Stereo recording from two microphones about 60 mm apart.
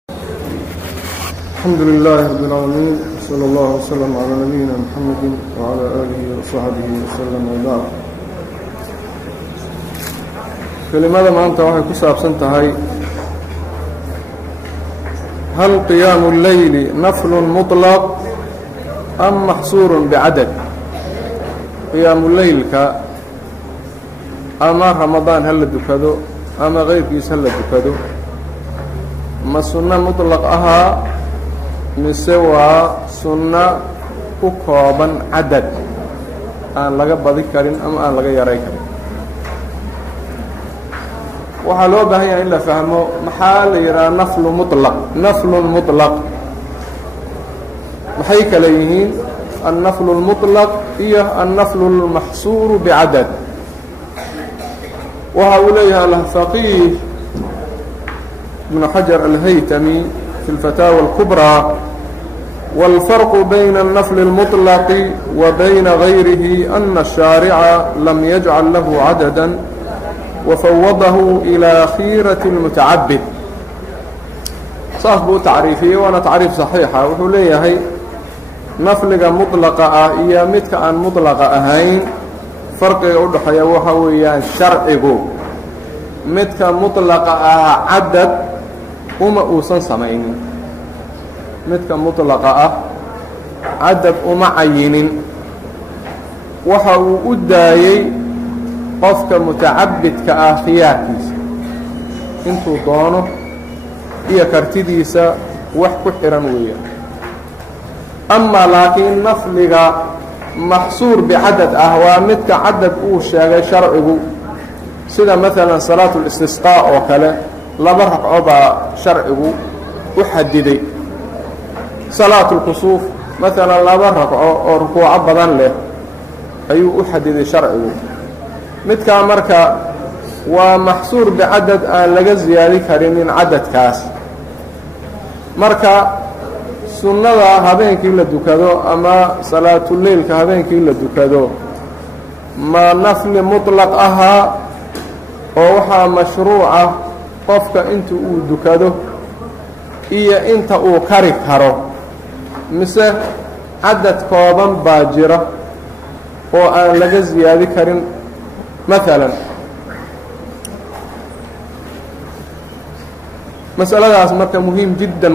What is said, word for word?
الحمد لله رب العالمين، صلى الله وسلم على نبينا محمد وعلى آله وصحبه وسلم وبعد. كلمة ما أنت وحي كساب سنتهي: هل قيام الليل نفل مطلق أم محصور بعدد؟ قيام الليل كا أما رمضان هل دكادو أما غير كيس هل دكادو ما سنة مطلق أها نسوى سنة كوكوبا عدد أن لغا بدي كارين أم أن لغا يراي كارين. وحلو بهي إلا فهمه محال يرى نفل مطلق. نفل مطلق محيك ليهين النفل المطلق هي النفل المحصور بعدد. وهؤلاء الفقيه ابن حجر الهيتمي في الفتاوى الكبرى: والفرق بين النفل المطلق وبين غيره أن الشارع لم يجعل له عددا وفوضه إلى خيرة المتعبد. صاحبه تعريفي وانا تعريف صحيحة. وحوليه هي نفلق مطلقة إيا متك عن مطلقة أهين فرق يقول حيا وحويا شرعه متك مطلقة عدد وما أوصن سمعين متك مطلقة عدد وما عينين وحو أدايي قفك متعبد كآخياتيس انتو ضانه هي كارتديسة وحكو حرانوية. أما لكن نفلق محصور بعدد أهوامتك عدد أوشا شرعه سيدا مثلا صلاة الاستسقاء وكلا لا برحق عضا شرعه أحددي. صلاة الكسوف مثلا لا برحق ركوع عبدا له أي أحددي شرعه. متك مركا ومحصور بعدد أن لغا زيادة كريمين عدد كاس مركا سنة هذين كيلا دوكادو أما صلاة الليل كهذين كيلا دوكادو ما نفل مطلق أها ووحا مشروعة قفك انتو دوكادو إيا انت او كاري كارو مثل عدد كوابان باجرة وأن لغا زيادة كريم. مثلا مسألة مركة مهم جدا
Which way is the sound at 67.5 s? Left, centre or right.
Left.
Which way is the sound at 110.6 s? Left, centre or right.
Left.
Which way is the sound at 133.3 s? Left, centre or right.
Left.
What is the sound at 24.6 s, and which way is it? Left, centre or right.
A man's voice, left.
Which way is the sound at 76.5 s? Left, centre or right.
Left.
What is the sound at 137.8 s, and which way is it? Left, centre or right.
A man's voice, left.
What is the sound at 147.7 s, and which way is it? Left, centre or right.
A man's voice, left.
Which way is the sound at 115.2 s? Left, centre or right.
Left.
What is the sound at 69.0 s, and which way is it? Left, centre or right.
A man's voice, left.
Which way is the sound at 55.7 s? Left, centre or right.
Left.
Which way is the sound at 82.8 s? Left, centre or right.
Left.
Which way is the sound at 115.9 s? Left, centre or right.
Left.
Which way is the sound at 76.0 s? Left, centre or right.
Left.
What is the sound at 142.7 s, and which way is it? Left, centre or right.
A man's voice, left.